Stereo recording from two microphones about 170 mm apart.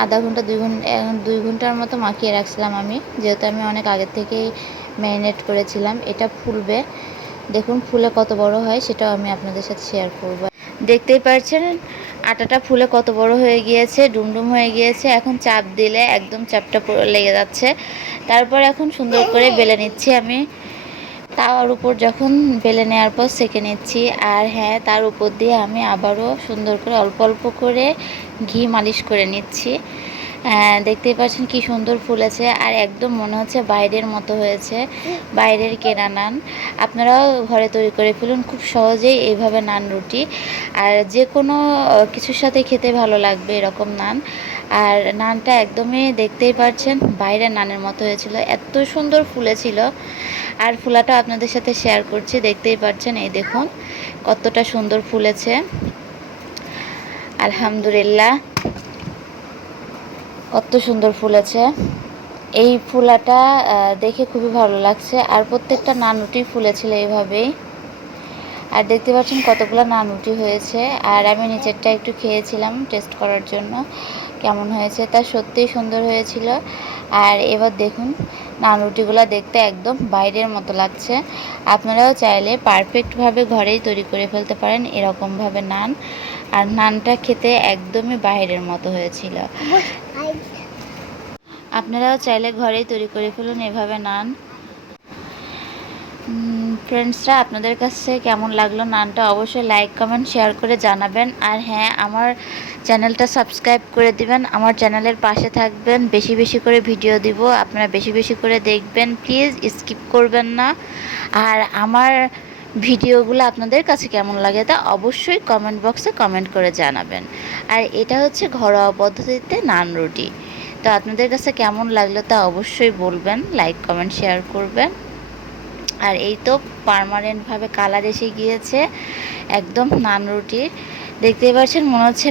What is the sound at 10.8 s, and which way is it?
A woman's voice, 50° right (ahead or behind).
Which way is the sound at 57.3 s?
45° right (ahead or behind).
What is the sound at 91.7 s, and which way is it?
A woman's voice, 45° right (ahead or behind).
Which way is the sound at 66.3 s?
30° right (ahead or behind).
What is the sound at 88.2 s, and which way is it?
A woman's voice, 40° right (ahead or behind).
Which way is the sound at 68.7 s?
25° right (ahead or behind).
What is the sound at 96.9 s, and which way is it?
A woman's voice, 35° right (ahead or behind).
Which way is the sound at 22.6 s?
35° right (ahead or behind).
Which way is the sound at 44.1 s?
40° right (ahead or behind).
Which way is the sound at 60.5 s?
30° right (ahead or behind).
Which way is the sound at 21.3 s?
35° right (ahead or behind).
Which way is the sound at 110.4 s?
50° right (ahead or behind).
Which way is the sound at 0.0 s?
20° right (ahead or behind).